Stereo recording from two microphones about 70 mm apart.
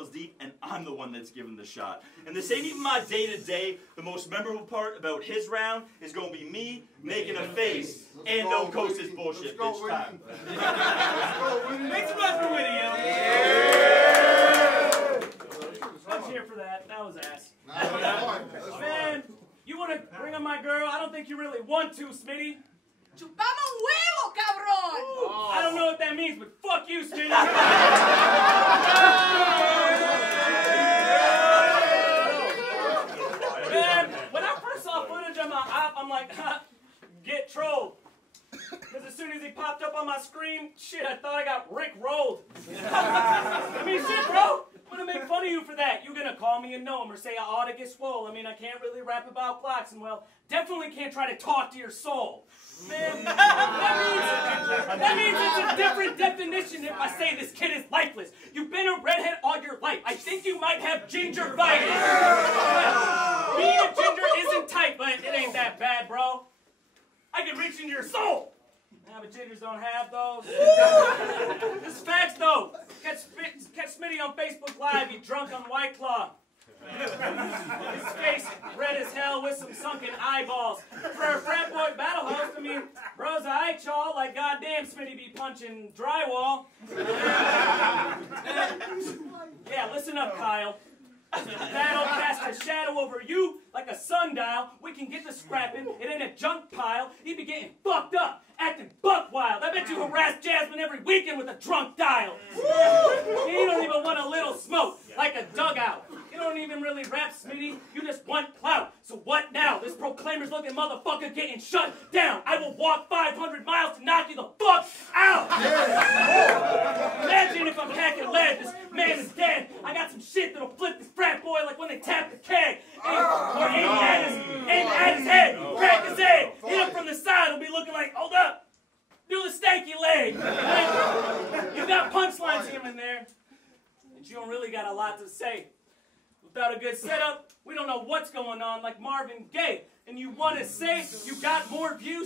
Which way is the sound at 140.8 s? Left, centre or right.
Centre.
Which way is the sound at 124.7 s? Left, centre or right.
Centre.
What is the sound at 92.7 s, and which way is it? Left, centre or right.
Speech, centre.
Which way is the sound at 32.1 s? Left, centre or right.
Right.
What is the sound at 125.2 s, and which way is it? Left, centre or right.
Battle cry, centre.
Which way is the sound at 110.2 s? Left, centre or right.
Right.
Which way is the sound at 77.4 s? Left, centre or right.
Right.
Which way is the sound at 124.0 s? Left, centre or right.
Right.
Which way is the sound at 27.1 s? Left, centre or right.
Centre.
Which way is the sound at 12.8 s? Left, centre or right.
Centre.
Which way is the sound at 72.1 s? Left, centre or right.
Centre.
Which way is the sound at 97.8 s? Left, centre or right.
Centre.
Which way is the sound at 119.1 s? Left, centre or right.
Centre.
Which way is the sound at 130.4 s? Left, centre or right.
Right.